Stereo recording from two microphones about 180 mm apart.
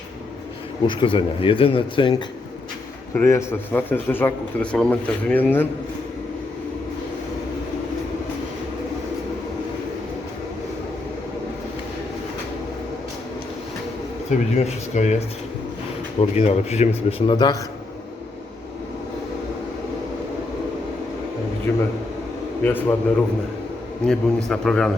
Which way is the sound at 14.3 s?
40° left (ahead or behind).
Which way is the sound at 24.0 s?
5° left (ahead or behind).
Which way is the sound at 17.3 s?
25° left (ahead or behind).